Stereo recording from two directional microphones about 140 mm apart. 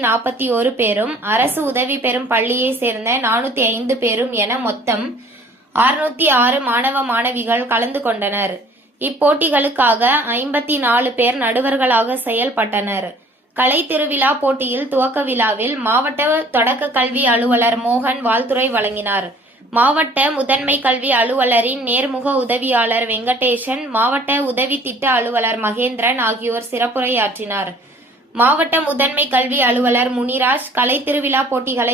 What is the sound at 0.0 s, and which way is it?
A woman's voice, 15° right (ahead or behind).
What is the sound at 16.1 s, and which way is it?
A woman's voice, 15° right (ahead or behind).